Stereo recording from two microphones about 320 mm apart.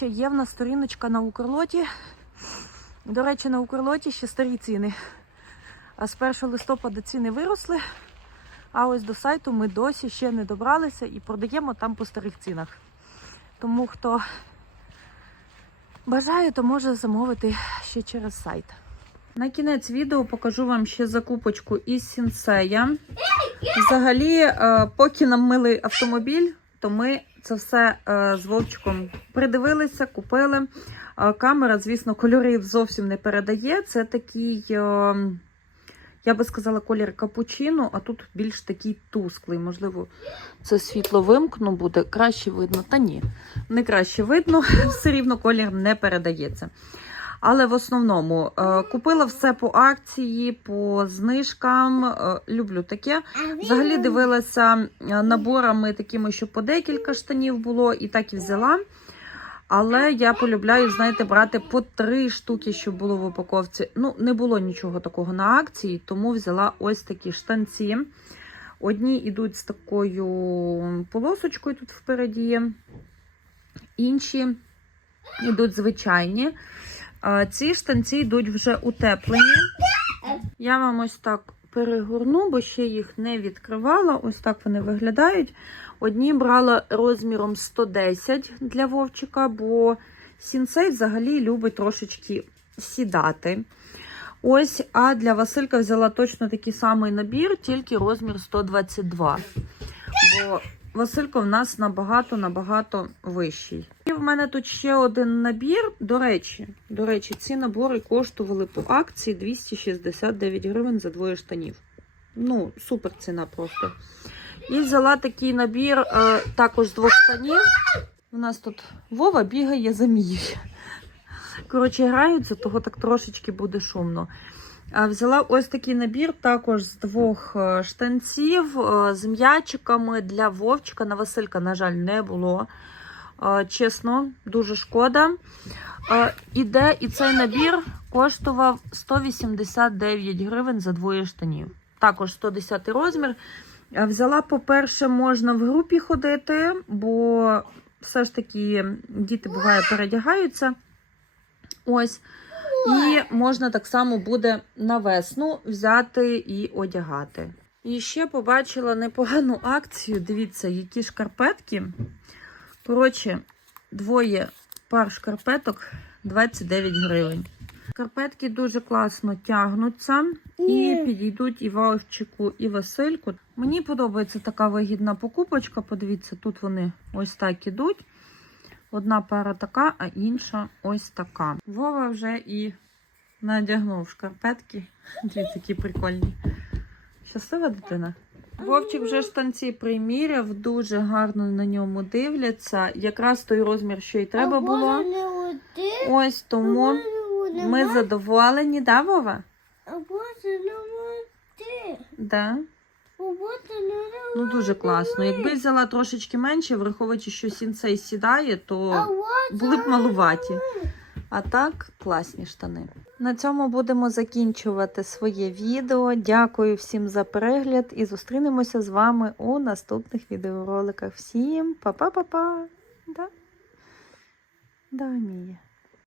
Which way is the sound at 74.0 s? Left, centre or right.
Centre.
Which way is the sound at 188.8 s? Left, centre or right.
Centre.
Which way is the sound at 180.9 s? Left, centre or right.
Centre.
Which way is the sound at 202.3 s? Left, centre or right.
Left.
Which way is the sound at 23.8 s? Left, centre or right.
Centre.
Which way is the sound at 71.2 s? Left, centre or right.
Centre.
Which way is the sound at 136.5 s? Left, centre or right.
Centre.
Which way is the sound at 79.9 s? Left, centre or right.
Right.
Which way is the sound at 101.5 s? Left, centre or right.
Centre.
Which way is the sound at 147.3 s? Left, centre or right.
Centre.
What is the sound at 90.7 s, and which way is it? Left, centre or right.
A woman's voice, centre.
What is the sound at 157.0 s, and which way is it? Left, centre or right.
Speech, left.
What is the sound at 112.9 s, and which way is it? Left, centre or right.
Speech, left.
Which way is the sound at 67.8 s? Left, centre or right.
Centre.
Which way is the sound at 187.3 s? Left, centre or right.
Centre.